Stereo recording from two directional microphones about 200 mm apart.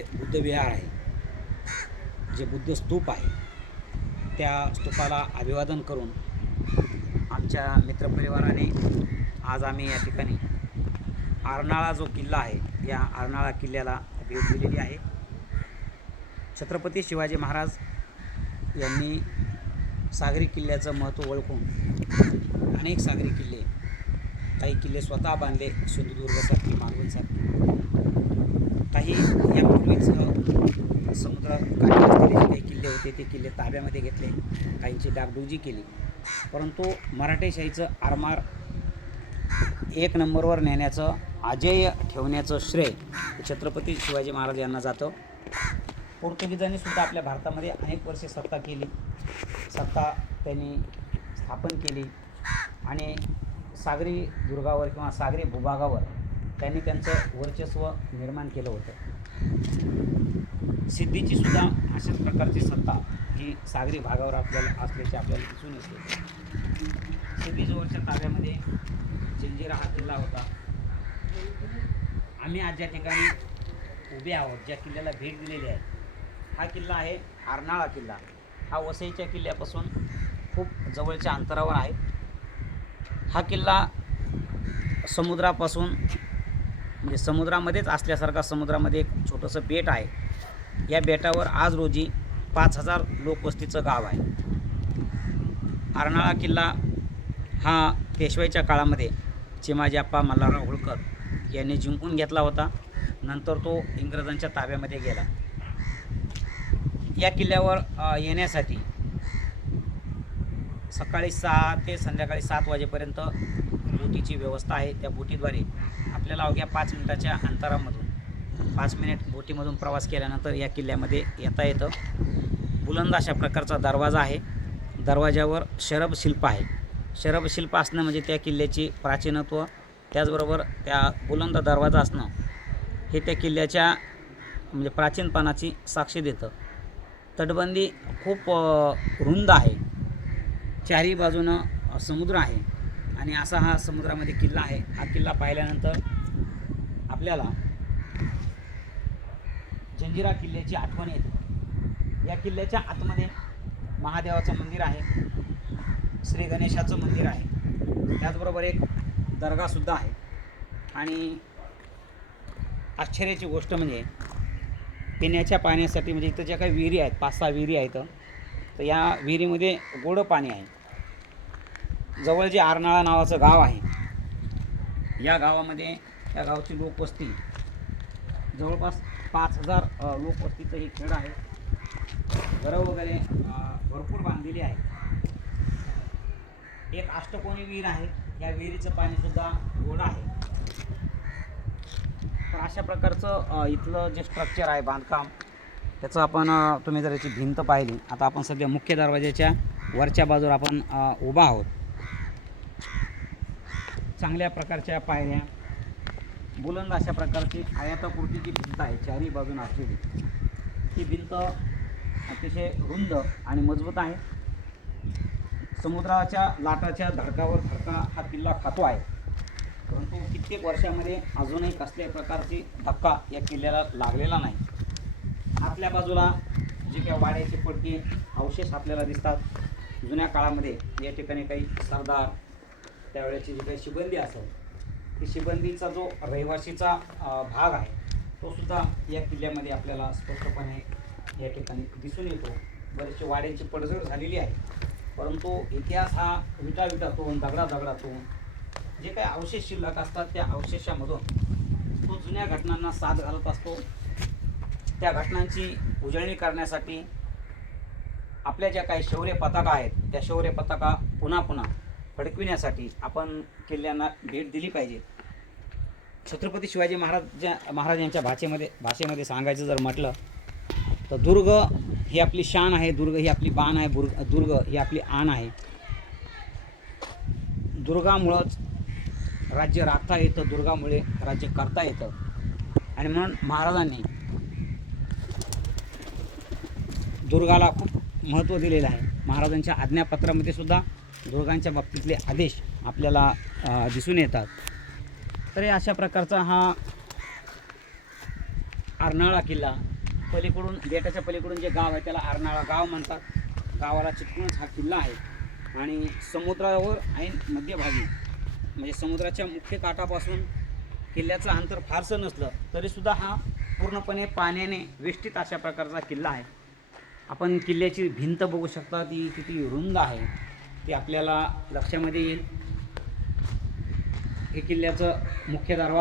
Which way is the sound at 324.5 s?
45° right (ahead or behind).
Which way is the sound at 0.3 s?
50° right (ahead or behind).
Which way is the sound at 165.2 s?
40° right (ahead or behind).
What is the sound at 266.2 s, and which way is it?
Speech, 50° left (ahead or behind).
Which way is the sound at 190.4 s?
15° left (ahead or behind).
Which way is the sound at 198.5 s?
40° left (ahead or behind).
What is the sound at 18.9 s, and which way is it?
Speech, 15° left (ahead or behind).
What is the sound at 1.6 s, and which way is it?
Crow, 50° right (ahead or behind).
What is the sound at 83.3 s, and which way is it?
Speech, 5° right (ahead or behind).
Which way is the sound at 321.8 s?
50° right (ahead or behind).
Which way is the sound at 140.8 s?
50° right (ahead or behind).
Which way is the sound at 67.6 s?
50° left (ahead or behind).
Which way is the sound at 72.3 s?
45° left (ahead or behind).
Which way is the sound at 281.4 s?
25° left (ahead or behind).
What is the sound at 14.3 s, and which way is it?
Speech, 10° right (ahead or behind).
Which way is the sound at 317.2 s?
5° right (ahead or behind).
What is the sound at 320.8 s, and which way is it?
A man's voice, 35° right (ahead or behind).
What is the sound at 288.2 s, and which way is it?
Speech, 40° left (ahead or behind).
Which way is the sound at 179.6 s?
40° right (ahead or behind).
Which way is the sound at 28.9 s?
40° left (ahead or behind).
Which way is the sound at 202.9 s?
10° left (ahead or behind).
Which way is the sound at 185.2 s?
40° left (ahead or behind).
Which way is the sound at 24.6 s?
30° left (ahead or behind).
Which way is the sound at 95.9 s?
Centre (ahead or behind).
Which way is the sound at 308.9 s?
45° right (ahead or behind).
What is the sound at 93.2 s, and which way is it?
Speech, centre (ahead or behind).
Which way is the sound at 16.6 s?
10° left (ahead or behind).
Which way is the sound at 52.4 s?
10° left (ahead or behind).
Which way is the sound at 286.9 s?
40° left (ahead or behind).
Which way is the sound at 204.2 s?
45° left (ahead or behind).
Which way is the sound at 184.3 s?
40° left (ahead or behind).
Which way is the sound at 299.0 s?
40° left (ahead or behind).